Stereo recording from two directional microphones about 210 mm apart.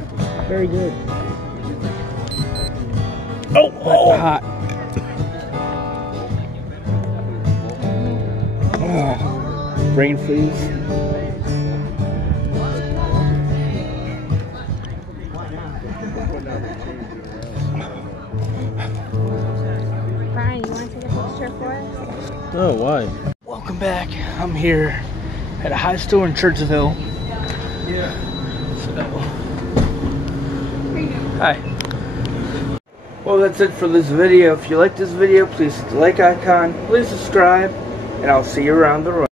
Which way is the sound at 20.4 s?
55° left (ahead or behind).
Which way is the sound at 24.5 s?
10° right (ahead or behind).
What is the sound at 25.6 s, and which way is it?
Speech, 5° left (ahead or behind).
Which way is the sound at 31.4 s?
5° right (ahead or behind).